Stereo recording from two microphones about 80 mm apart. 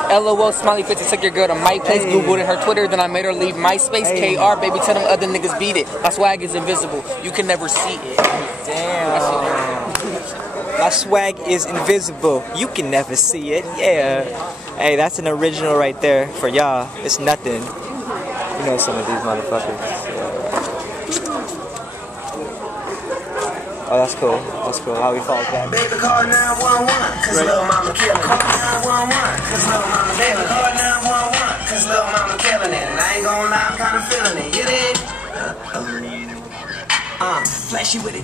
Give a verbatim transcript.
LOL, smiley face, took your girl to my place, hey. Googled in her Twitter, then I made her leave MySpace. Hey. K R, baby, tell them other niggas beat it. My swag is invisible, you can never see it. Damn. My swag is invisible, you can never see it. Yeah. Hey, that's an original right there for y'all. It's nothing. You know some of these motherfuckers. Oh, that's cool. That's cool. How he falls back. Baby, call nine one one, cause little mama killing. Call nine one one, cause little mama killing. Call nine one one, cause little mama killing it. And I ain't gonna lie, I'm kinda feeling it. You dig? Uh, flashy with it.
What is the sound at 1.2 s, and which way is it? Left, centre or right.
A man's voice, centre.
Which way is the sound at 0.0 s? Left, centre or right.
Centre.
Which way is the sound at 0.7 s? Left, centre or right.
Right.